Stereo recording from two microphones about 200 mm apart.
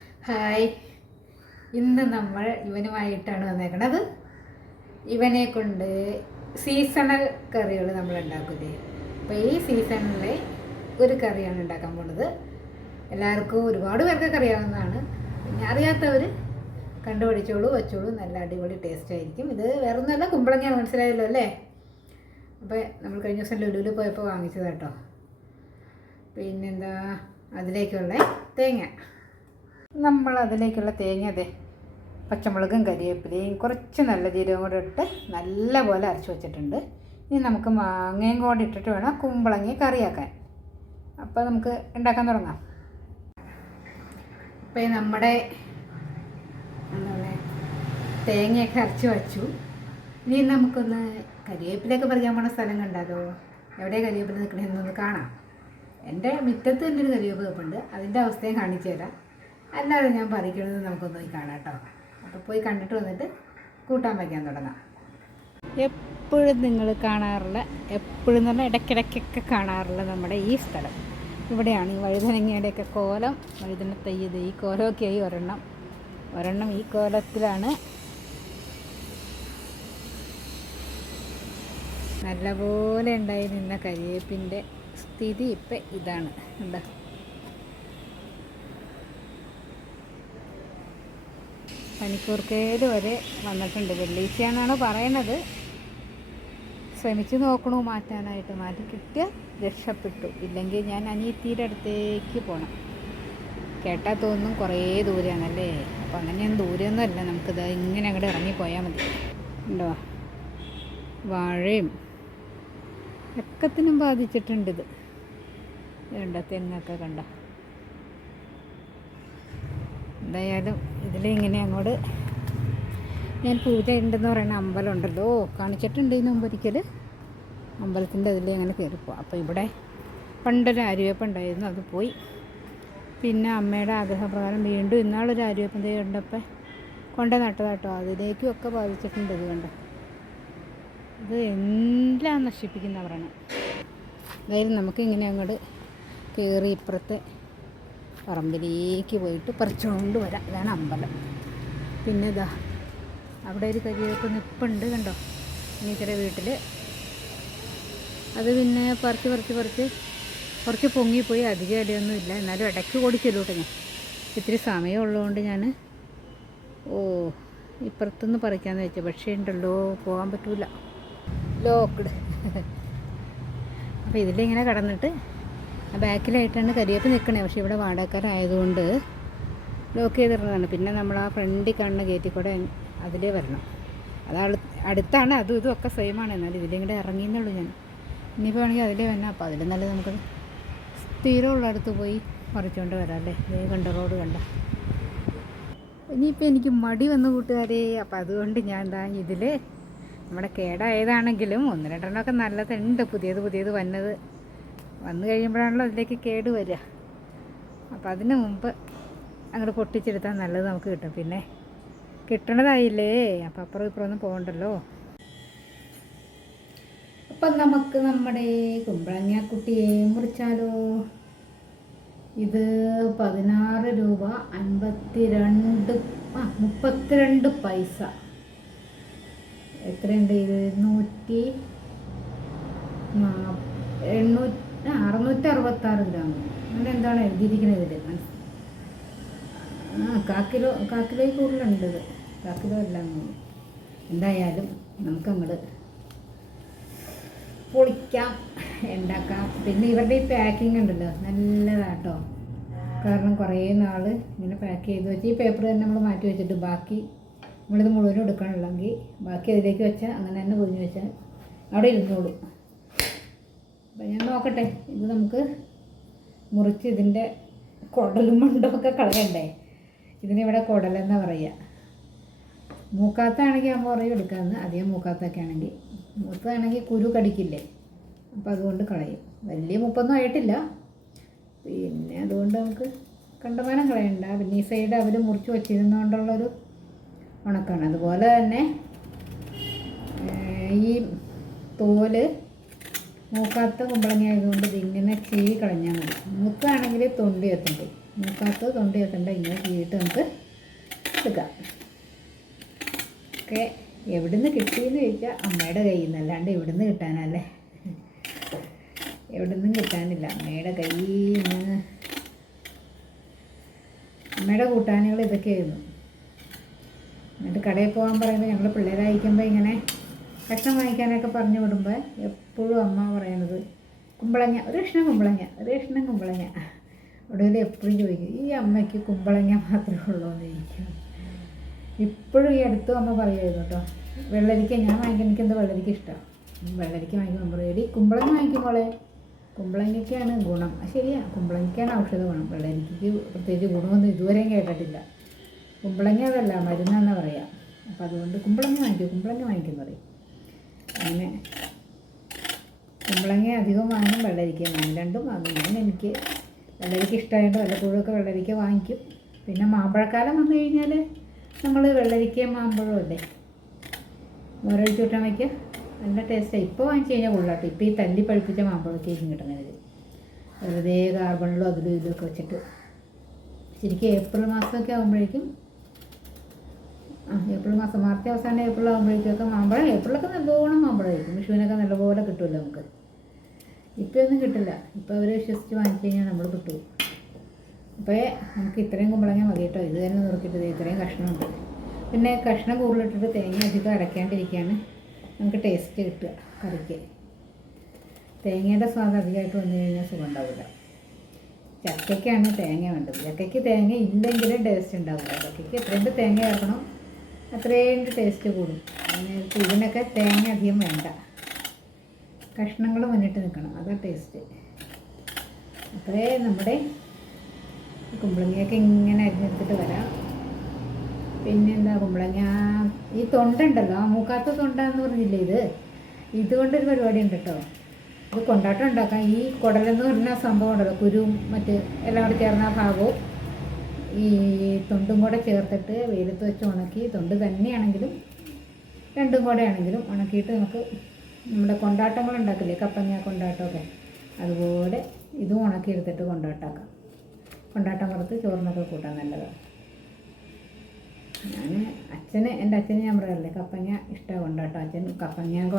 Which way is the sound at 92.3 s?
10° left (ahead or behind).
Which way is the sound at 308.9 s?
Centre (ahead or behind).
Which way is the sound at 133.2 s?
10° left (ahead or behind).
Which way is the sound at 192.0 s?
15° left (ahead or behind).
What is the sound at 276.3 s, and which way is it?
Speech, centre (ahead or behind).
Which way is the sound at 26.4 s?
Centre (ahead or behind).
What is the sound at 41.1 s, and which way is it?
A woman's voice, 10° left (ahead or behind).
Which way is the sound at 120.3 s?
5° left (ahead or behind).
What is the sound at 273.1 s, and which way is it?
Speech, centre (ahead or behind).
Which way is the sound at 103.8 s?
Centre (ahead or behind).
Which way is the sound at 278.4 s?
Centre (ahead or behind).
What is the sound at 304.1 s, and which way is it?
Speech, centre (ahead or behind).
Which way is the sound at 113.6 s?
15° left (ahead or behind).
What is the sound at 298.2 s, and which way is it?
Speech, 5° left (ahead or behind).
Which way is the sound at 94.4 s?
20° left (ahead or behind).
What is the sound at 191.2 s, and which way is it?
Speech, 15° left (ahead or behind).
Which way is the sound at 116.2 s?
10° left (ahead or behind).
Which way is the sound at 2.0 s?
Centre (ahead or behind).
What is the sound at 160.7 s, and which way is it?
Speech, 5° left (ahead or behind).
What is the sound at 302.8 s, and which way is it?
Dishes, 5° left (ahead or behind).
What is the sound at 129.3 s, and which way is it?
A woman's voice, 5° left (ahead or behind).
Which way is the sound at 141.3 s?
10° left (ahead or behind).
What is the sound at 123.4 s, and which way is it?
A woman's voice, 15° left (ahead or behind).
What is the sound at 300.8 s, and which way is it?
Dishes, 5° left (ahead or behind).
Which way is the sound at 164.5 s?
Centre (ahead or behind).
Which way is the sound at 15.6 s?
Centre (ahead or behind).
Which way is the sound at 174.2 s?
5° left (ahead or behind).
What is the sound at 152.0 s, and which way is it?
Speech, 15° left (ahead or behind).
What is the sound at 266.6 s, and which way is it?
Speech, 5° right (ahead or behind).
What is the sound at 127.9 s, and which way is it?
A woman's voice, 20° left (ahead or behind).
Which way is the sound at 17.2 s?
Centre (ahead or behind).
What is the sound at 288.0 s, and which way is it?
Speech, centre (ahead or behind).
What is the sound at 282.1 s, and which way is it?
Speech, centre (ahead or behind).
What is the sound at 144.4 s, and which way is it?
A woman's voice, 25° left (ahead or behind).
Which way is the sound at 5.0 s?
Centre (ahead or behind).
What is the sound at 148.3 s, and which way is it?
A woman's voice, 20° left (ahead or behind).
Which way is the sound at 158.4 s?
15° left (ahead or behind).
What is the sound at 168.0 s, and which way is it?
Speech, centre (ahead or behind).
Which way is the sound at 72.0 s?
15° left (ahead or behind).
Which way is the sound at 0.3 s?
5° right (ahead or behind).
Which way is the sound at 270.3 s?
Centre (ahead or behind).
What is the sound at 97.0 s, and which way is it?
A woman's voice, 10° left (ahead or behind).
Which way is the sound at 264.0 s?
Centre (ahead or behind).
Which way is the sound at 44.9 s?
Centre (ahead or behind).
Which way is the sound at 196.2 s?
15° left (ahead or behind).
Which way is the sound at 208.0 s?
5° left (ahead or behind).